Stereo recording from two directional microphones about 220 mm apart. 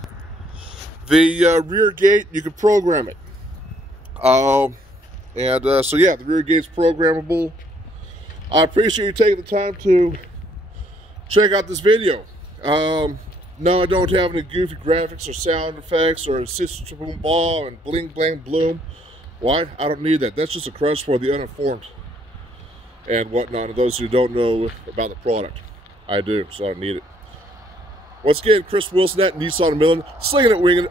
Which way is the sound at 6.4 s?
25° right (ahead or behind).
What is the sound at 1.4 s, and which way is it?
Speech, 30° right (ahead or behind).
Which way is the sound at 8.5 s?
20° right (ahead or behind).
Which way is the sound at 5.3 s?
30° right (ahead or behind).